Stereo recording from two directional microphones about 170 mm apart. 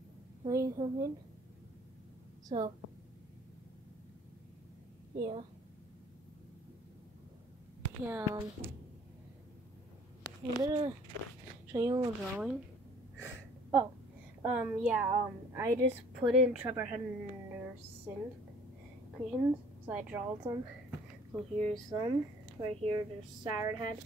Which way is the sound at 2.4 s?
25° right (ahead or behind).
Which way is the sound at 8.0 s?
15° right (ahead or behind).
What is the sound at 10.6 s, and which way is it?
Speech, 25° right (ahead or behind).